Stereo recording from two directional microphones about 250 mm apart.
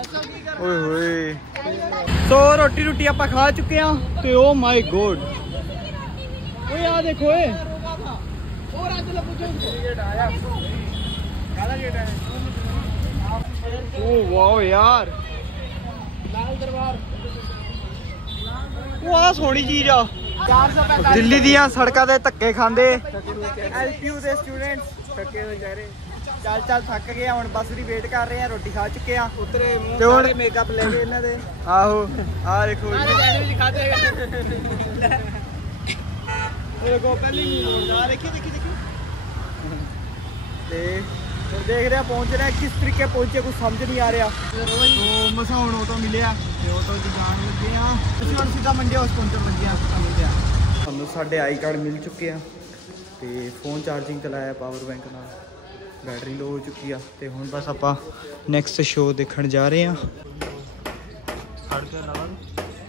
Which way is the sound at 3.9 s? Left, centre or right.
Right.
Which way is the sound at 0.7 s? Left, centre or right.
Centre.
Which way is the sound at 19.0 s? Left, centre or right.
Centre.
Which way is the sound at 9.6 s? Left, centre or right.
Centre.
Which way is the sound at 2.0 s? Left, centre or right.
Centre.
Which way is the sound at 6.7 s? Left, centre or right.
Right.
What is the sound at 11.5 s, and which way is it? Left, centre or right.
Speech, centre.